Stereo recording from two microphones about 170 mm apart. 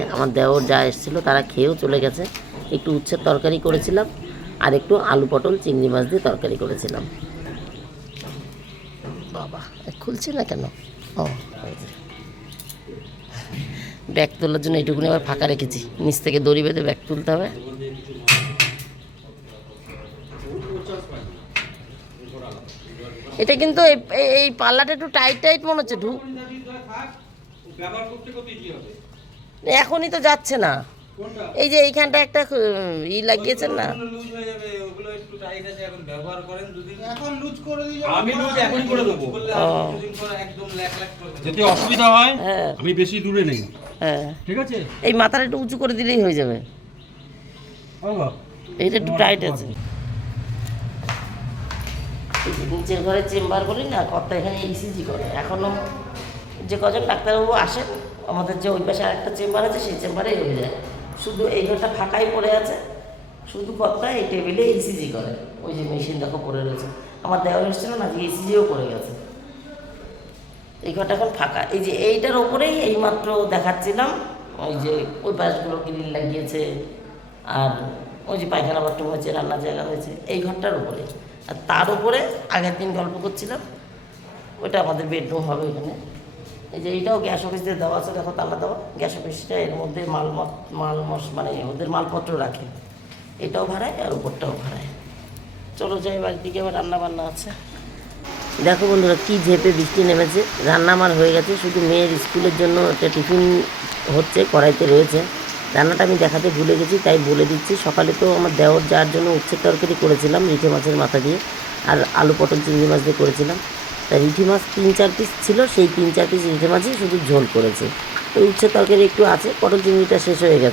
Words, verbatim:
আমার দেওর যা এসেছিলো তারা খেয়েও চলে গেছে। একটু উচ্ছের তরকারি করেছিলাম আর একটু আলু পটল চিংড়ি মাছ দিয়ে তরকারি করেছিলাম। বাবা খুলছে না কেন? ও ব্যাগ তোলার জন্য এইটুকুনি আবার ফাঁকা রেখেছি, নিচ থেকে দড়ি বেঁধে ব্যাগ তুলতে হবে। এটা কিন্তু এই পাল্লাটা একটু টাইট টাইট মনে হচ্ছে। ঢুক এখনই তো যাচ্ছে না, এই যে এইখানটা একটা ই লাগিয়েছেন না। যদি অসুবিধা হয় আমি বেশি দূরে নেই। হ্যাঁ ঠিক আছে, এই মাথাটা একটু উঁচু করে দিলেই হয়ে যাবে। এইটা একটু টাইট আছে। নিচের ঘরে চেম্বার বলি না, কত এখানে ইসিজি করে। এখনো যে কজন ডাক্তারবাবু আসেন আমাদের যে ওই পাশে আরেকটা চেম্বার আছে সেই চেম্বারেই হয়ে যায়। শুধু এই ঘরটা ফাঁকাই পড়ে আছে, শুধু কর্তা এই টেবিলে ইসিজি করে। ওই যে মেশিন দেখো পড়ে রয়েছে, আমার দেওয়া এসেছিল না, ইসিজিও পড়ে গেছে। এই ঘরটা এখন ফাঁকা। এই যে এইটার ওপরেই এইমাত্র দেখাচ্ছিলাম, ওই যে ওই পাশগুলো গ্রিল লাগিয়েছে আর ওই যে পায়খানা বাথরুম হয়েছে, রান্নার জায়গা হয়েছে এই ঘরটার উপরে। আর তার উপরে আগের দিন গল্প করছিলাম ওইটা আমাদের বেডরুম হবে এখানে। এই যে এইটাও গ্যাস অফিস দিয়ে দেওয়া আছে, দেখো তালা দেওয়া। গ্যাস অফিসটা এর মধ্যে মাল মাল মশ মানে ওদের মালপত্র রাখে। এটাও ভাড়ায় আর উপরটাও ভাড়ায়। চলো যাই বাড়ির দিকে, আবার রান্না বান্না আছে। দেখো বন্ধুরা কী ঝেপে বৃষ্টি নেমেছে। রান্না আমার হয়ে গেছে, শুধু মেয়ের স্কুলের জন্য একটা টিফিন হচ্ছে, কড়াইতে রয়েছে। রান্নাটা আমি দেখাতে ভুলে গেছি তাই বলে দিচ্ছি। সকালে তো আমার দেওর যার জন্য উচ্ছের তরকারি করেছিলাম রিঠে মাছের মাথা দিয়ে, আর আলু পটল চিংড়ি মাছ দিয়ে করেছিলাম। তা রিঠে মাছ তিন চার পিস ছিল, সেই তিন চার পিস রিঠে মাছই শুধু ঝোল করেছে। ওই উচ্ছের তরকারি একটু আছে, পটল চিংড়িটা শেষ হয়ে গেছে।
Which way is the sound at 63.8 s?
10° left (ahead or behind).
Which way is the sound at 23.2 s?
15° right (ahead or behind).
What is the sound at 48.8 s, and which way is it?
A woman's voice, 20° right (ahead or behind).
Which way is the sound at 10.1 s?
20° right (ahead or behind).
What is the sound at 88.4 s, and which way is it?
A man's voice, 25° left (ahead or behind).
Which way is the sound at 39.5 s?
5° right (ahead or behind).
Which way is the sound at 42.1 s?
45° right (ahead or behind).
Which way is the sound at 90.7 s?
10° left (ahead or behind).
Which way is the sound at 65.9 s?
15° left (ahead or behind).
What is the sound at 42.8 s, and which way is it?
Speech, 60° right (ahead or behind).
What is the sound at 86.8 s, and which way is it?
A woman's voice, 5° left (ahead or behind).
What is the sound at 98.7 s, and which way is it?
Speech, 10° right (ahead or behind).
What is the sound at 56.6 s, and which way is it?
A woman's voice, 5° left (ahead or behind).